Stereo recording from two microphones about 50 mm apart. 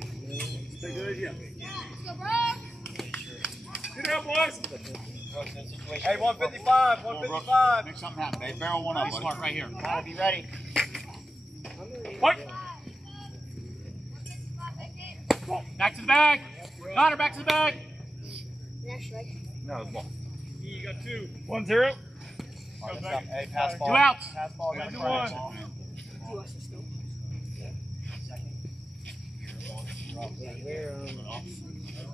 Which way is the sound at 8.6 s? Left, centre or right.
Left.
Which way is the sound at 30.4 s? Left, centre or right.
Centre.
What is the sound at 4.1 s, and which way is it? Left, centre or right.
Speech, centre.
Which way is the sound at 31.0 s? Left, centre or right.
Centre.